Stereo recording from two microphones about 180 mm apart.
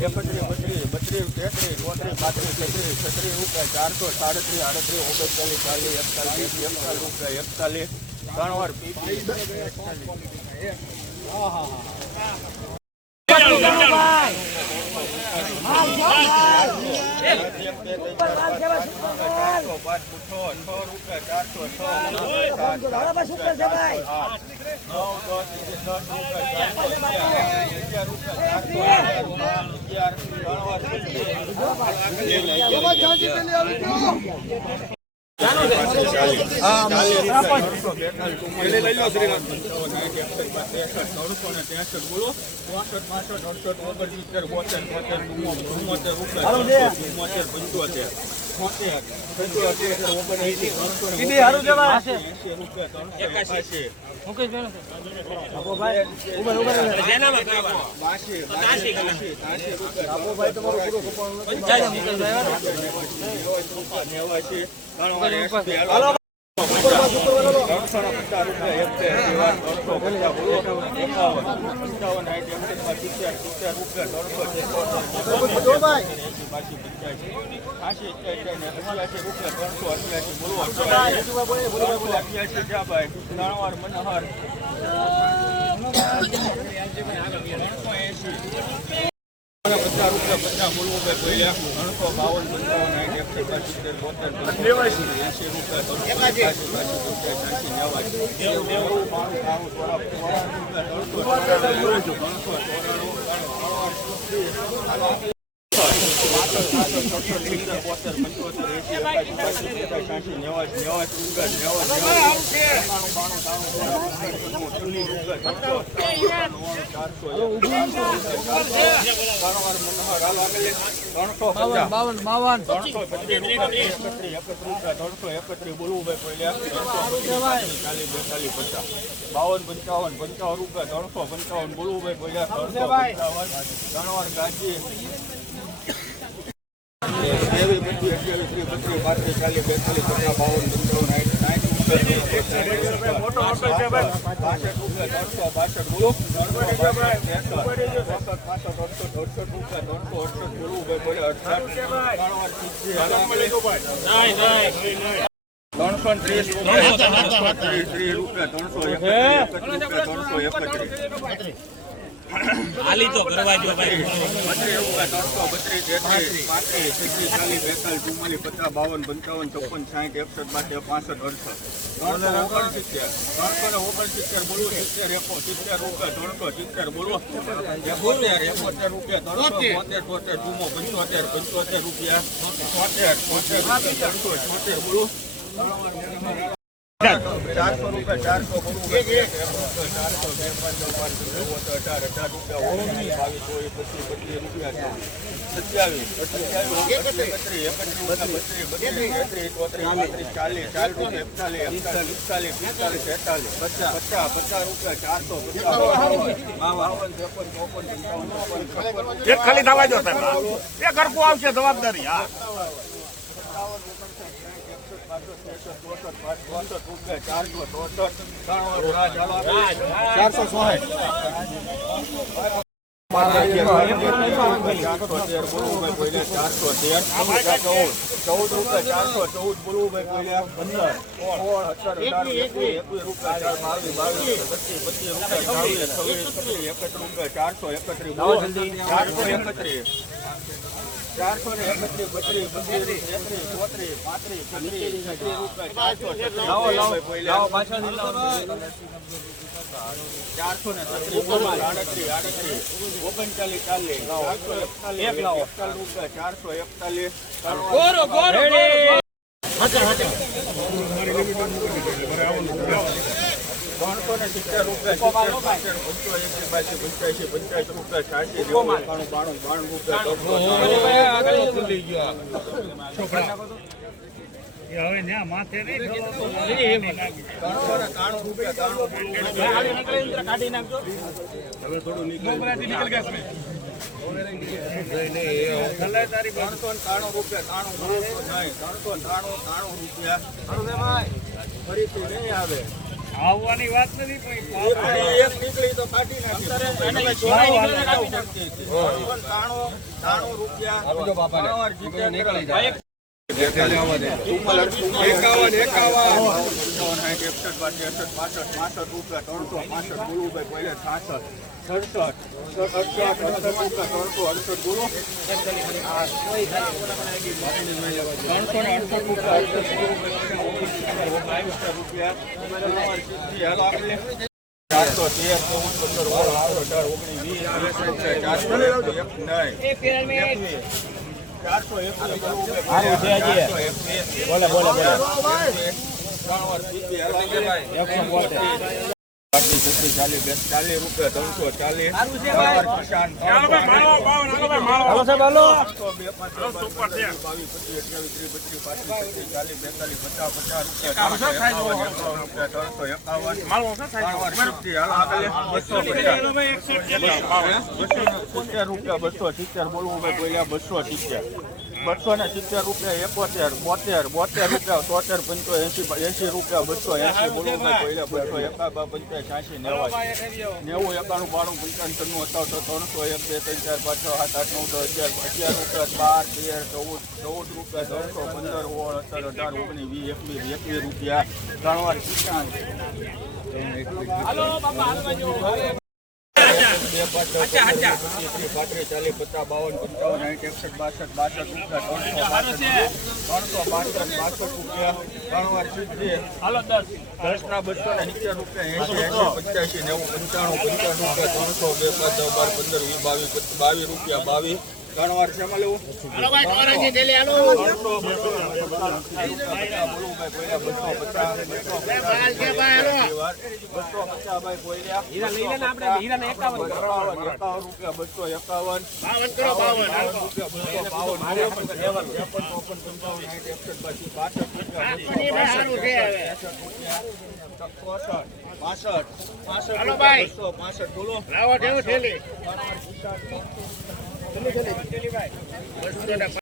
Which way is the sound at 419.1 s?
65° left (ahead or behind).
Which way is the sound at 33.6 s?
55° left (ahead or behind).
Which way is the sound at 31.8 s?
55° left (ahead or behind).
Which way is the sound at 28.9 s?
60° left (ahead or behind).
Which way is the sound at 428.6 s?
35° left (ahead or behind).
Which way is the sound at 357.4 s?
65° left (ahead or behind).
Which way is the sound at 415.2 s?
15° right (ahead or behind).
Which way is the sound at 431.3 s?
65° left (ahead or behind).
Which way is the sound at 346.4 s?
Centre (ahead or behind).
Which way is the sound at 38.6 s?
65° left (ahead or behind).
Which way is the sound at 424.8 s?
65° left (ahead or behind).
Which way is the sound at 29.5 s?
30° left (ahead or behind).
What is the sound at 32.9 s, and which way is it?
Speech, 30° left (ahead or behind).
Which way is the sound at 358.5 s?
Centre (ahead or behind).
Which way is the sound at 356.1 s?
60° left (ahead or behind).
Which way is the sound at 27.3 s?
75° left (ahead or behind).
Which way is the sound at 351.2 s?
5° right (ahead or behind).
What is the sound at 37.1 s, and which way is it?
Speech, 15° left (ahead or behind).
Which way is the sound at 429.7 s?
70° left (ahead or behind).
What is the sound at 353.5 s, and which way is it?
Speech, centre (ahead or behind).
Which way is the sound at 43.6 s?
25° left (ahead or behind).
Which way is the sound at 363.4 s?
10° right (ahead or behind).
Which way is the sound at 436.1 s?
60° left (ahead or behind).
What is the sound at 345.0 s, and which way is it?
A man's voice, 20° right (ahead or behind).